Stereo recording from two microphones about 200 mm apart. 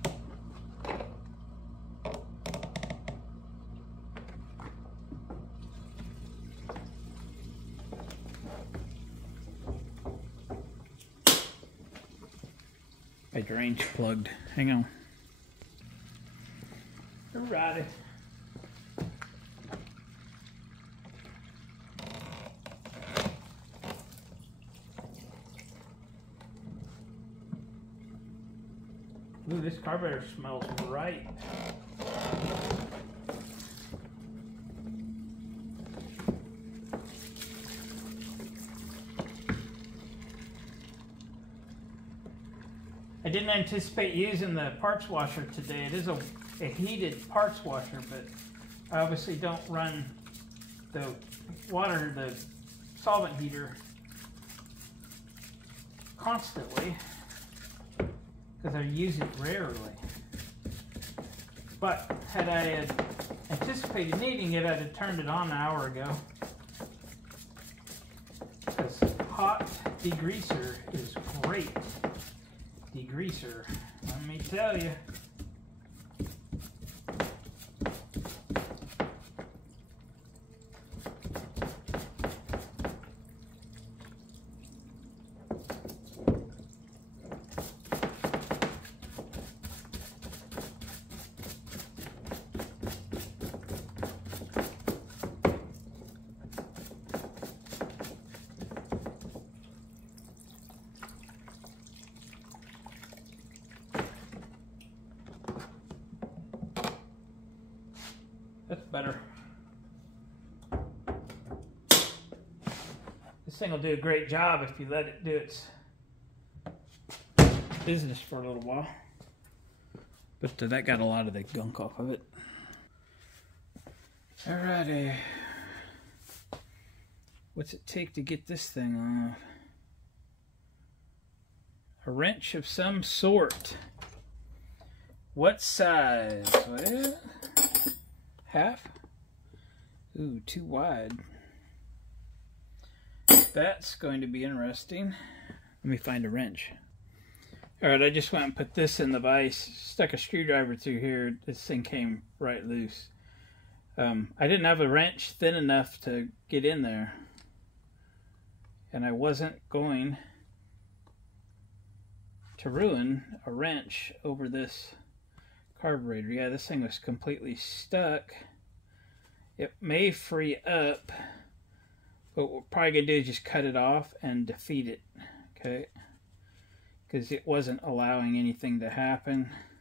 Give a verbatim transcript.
My drain's plugged. Hang on. Alrighty. Ooh, this carburetor smells right. I didn't anticipate using the parts washer today. It is a, a heated parts washer, but I obviously don't run the water, the solvent heater constantly because I use it rarely. But had I had anticipated needing it, I'd have turned it on an hour ago. Because hot degreaser is great. Degreaser, let me tell you. That's better. This thing will do a great job if you let it do its business for a little while. But uh, that got a lot of the gunk off of it. Alrighty. What's it take to get this thing off? A wrench of some sort. What size? Well, half? Ooh, too wide. That's going to be interesting. Let me find a wrench. Alright, I just went and put this in the vise, stuck a screwdriver through here. This thing came right loose. Um, I didn't have a wrench thin enough to get in there. And I wasn't going to ruin a wrench over this carburetor. Yeah, this thing was completely stuck. It may free up, but what we're probably gonna do is just cut it off and defeat it, okay? Because it wasn't allowing anything to happen.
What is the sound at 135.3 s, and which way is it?
Speech, 65° left (ahead or behind).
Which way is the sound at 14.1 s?
60° left (ahead or behind).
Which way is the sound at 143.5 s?
65° left (ahead or behind).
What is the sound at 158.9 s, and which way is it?
Speech, 50° left (ahead or behind).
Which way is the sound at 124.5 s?
65° left (ahead or behind).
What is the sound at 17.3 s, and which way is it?
Frying, 45° left (ahead or behind).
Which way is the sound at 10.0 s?
10° right (ahead or behind).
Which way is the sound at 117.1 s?
15° left (ahead or behind).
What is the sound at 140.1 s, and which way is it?
Speech, 65° left (ahead or behind).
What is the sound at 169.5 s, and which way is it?
Speech, 50° left (ahead or behind).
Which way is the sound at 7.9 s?
5° left (ahead or behind).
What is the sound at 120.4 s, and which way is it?
A man's voice, 65° left (ahead or behind).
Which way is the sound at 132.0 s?
65° left (ahead or behind).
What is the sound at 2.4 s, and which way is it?
Music, centre (ahead or behind).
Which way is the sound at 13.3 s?
40° left (ahead or behind).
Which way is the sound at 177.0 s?
50° left (ahead or behind).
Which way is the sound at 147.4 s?
65° left (ahead or behind).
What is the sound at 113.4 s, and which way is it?
A man's voice, 20° left (ahead or behind).